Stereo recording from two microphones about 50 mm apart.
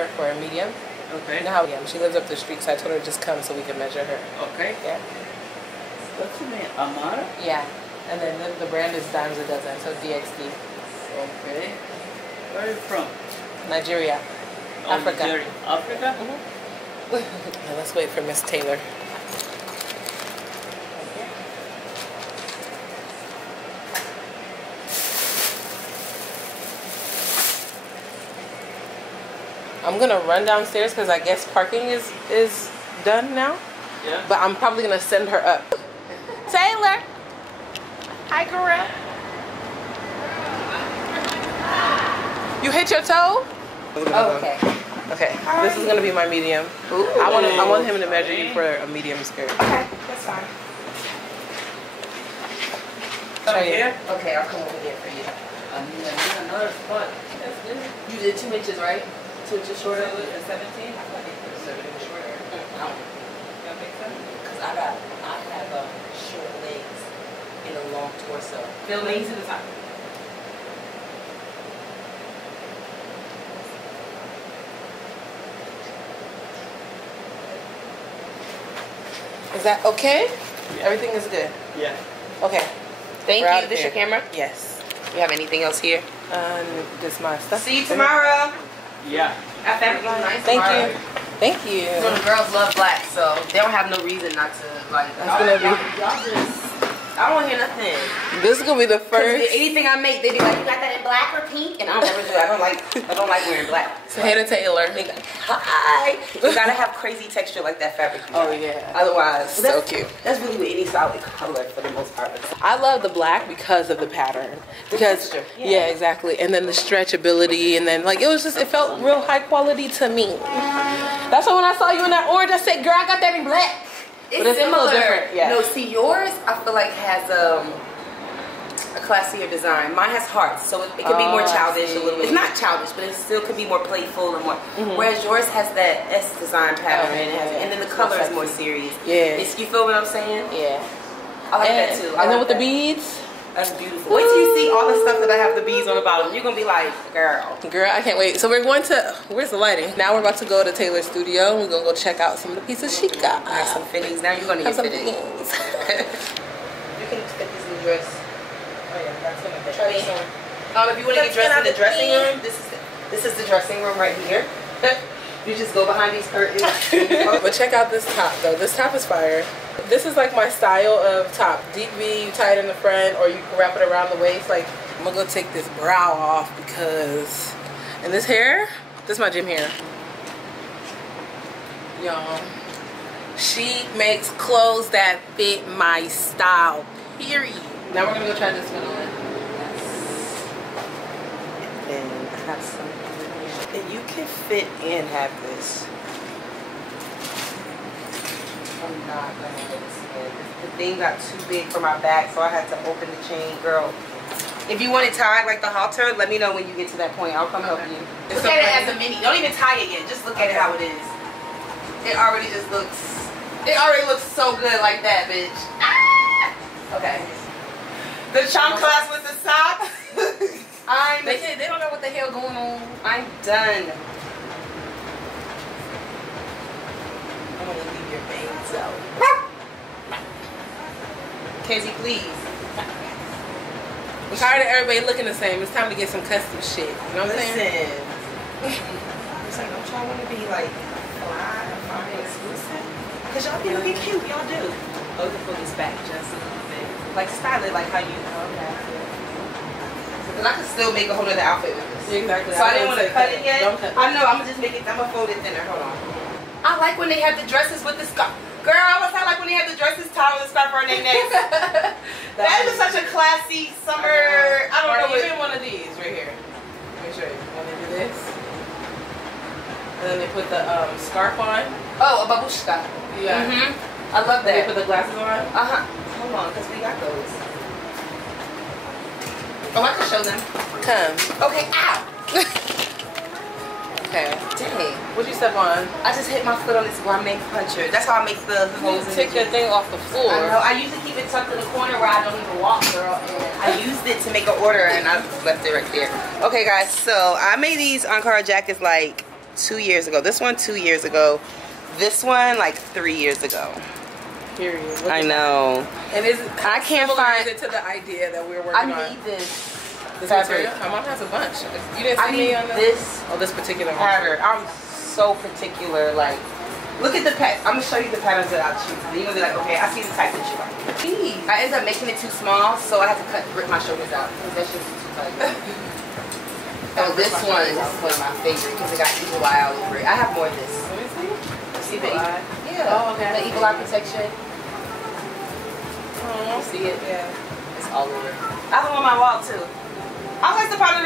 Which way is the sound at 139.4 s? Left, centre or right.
Left.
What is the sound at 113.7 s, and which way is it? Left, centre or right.
Speech, centre.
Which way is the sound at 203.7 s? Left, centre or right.
Centre.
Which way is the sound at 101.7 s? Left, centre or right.
Left.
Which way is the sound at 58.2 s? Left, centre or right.
Centre.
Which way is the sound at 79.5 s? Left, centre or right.
Centre.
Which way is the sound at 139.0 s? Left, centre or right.
Centre.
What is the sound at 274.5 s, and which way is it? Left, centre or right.
Speech, centre.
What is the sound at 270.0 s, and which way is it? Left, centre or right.
A woman's voice, centre.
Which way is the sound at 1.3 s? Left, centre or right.
Centre.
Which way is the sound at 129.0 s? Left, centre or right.
Left.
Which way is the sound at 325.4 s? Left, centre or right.
Centre.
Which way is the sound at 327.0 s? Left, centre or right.
Centre.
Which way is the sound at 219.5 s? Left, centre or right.
Centre.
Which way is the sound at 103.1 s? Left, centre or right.
Centre.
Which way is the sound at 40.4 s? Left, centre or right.
Centre.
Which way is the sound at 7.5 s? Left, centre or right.
Centre.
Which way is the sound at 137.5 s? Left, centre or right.
Left.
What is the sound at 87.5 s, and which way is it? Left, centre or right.
Speech, centre.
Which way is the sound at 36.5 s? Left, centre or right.
Centre.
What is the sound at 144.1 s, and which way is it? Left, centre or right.
A man's voice, left.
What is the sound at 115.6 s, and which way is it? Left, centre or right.
Speech, centre.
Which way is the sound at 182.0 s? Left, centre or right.
Centre.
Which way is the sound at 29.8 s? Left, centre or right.
Centre.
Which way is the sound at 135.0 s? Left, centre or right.
Left.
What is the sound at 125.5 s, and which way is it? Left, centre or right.
A woman's voice, left.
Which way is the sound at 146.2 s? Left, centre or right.
Centre.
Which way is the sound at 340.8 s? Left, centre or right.
Left.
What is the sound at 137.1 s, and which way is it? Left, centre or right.
A man's voice, left.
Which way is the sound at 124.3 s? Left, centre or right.
Left.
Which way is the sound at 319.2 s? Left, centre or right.
Centre.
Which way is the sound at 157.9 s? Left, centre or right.
Centre.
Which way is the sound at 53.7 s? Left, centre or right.
Centre.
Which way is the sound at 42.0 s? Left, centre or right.
Centre.